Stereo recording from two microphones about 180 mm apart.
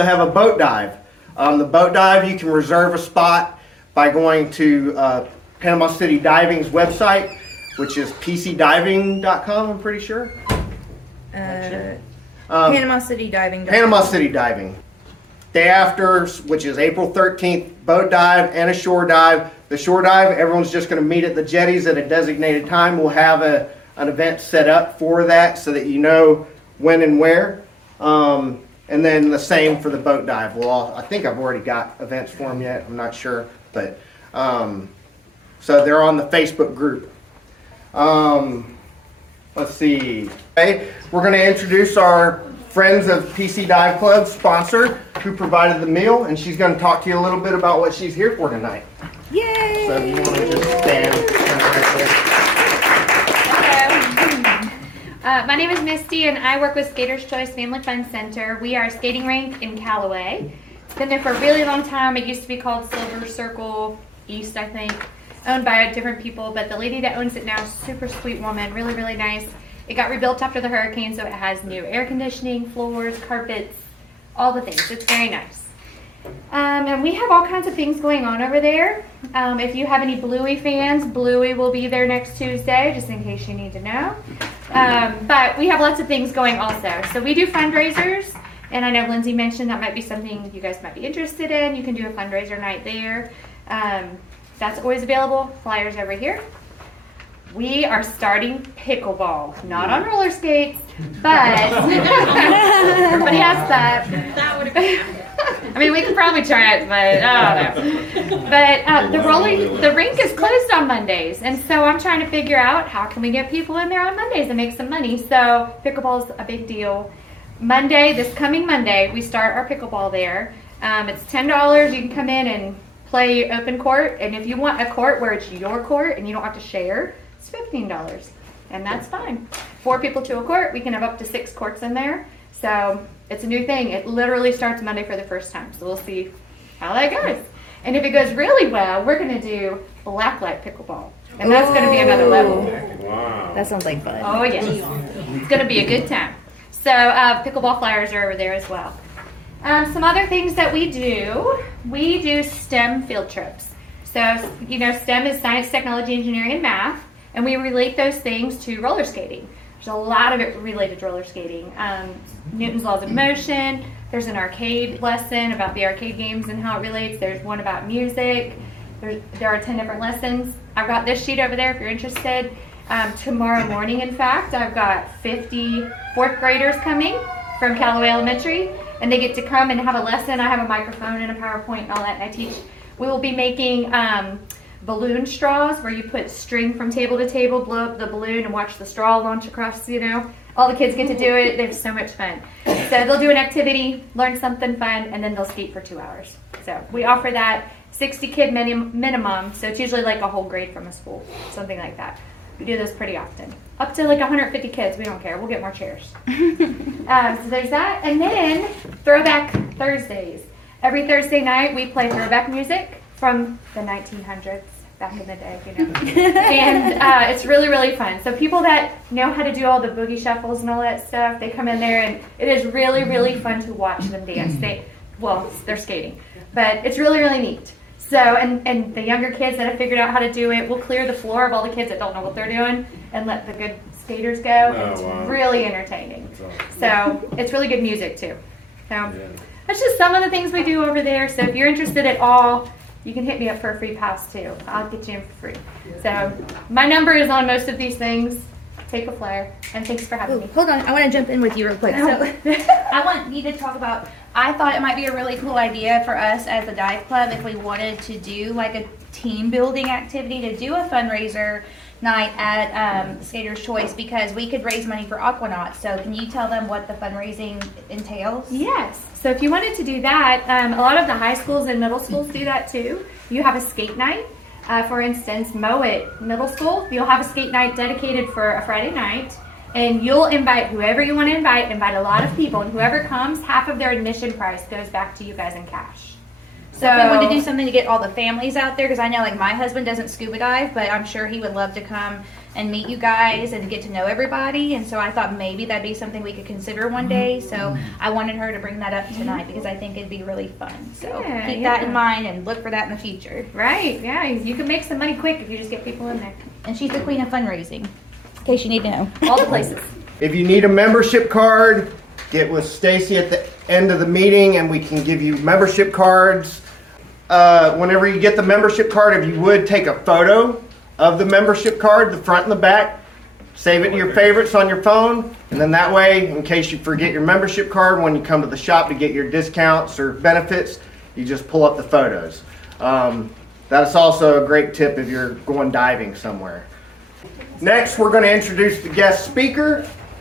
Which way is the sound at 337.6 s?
10° left (ahead or behind).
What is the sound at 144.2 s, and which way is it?
A woman's voice, 5° left (ahead or behind).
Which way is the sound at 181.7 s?
10° left (ahead or behind).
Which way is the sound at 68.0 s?
5° left (ahead or behind).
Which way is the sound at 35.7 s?
Centre (ahead or behind).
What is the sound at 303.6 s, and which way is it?
A woman's voice, 10° left (ahead or behind).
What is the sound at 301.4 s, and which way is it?
A woman's voice, 5° right (ahead or behind).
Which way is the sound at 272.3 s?
10° left (ahead or behind).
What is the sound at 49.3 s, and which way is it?
Speech, 40° left (ahead or behind).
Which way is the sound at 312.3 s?
20° right (ahead or behind).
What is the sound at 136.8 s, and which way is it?
A woman's voice, 5° left (ahead or behind).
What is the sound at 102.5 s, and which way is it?
Speech, 45° left (ahead or behind).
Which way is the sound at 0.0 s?
5° left (ahead or behind).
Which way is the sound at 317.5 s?
Centre (ahead or behind).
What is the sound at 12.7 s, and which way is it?
A woman's voice, 90° left.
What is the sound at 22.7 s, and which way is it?
A man's voice, 10° left (ahead or behind).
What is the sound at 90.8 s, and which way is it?
A woman's voice, 5° left (ahead or behind).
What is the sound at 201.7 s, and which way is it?
A woman's voice, 10° left (ahead or behind).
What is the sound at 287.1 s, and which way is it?
A woman's voice, 5° right (ahead or behind).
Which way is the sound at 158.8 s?
5° left (ahead or behind).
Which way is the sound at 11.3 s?
90° left.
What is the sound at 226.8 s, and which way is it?
A woman's voice, 10° left (ahead or behind).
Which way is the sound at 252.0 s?
10° left (ahead or behind).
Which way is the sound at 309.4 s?
10° left (ahead or behind).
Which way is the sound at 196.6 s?
10° left (ahead or behind).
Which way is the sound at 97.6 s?
5° left (ahead or behind).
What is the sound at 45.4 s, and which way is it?
A woman's voice, 5° left (ahead or behind).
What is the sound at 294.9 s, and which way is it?
A woman's voice, 5° right (ahead or behind).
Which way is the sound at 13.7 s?
Centre (ahead or behind).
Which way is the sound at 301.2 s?
10° left (ahead or behind).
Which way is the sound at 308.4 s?
25° left (ahead or behind).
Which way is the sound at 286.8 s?
10° left (ahead or behind).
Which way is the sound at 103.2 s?
5° left (ahead or behind).